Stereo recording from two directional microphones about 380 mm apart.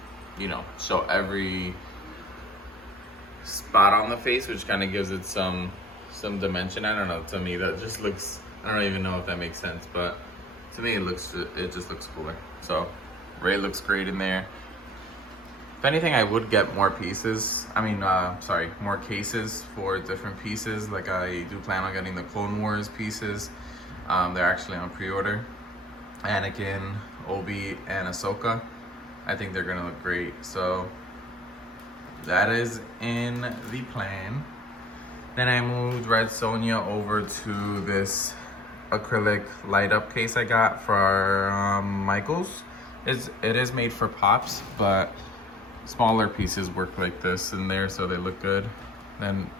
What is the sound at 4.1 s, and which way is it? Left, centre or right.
Speech, centre.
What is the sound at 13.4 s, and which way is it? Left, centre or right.
Speech, centre.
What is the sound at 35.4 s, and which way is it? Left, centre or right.
Speech, centre.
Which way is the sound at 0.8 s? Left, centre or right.
Centre.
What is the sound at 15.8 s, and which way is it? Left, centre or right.
Speech, centre.